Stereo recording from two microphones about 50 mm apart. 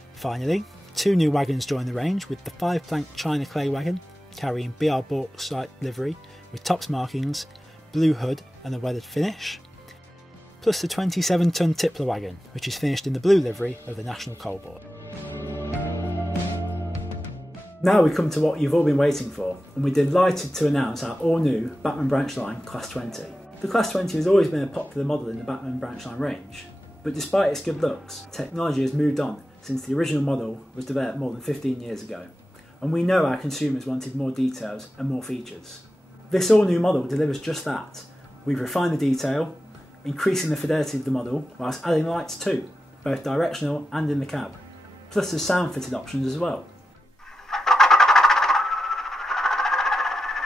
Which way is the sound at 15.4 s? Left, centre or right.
Left.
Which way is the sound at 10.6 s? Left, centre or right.
Centre.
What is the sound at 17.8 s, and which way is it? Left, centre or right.
Speech, centre.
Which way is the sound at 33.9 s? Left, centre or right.
Centre.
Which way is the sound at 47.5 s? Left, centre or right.
Centre.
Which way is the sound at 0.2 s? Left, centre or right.
Centre.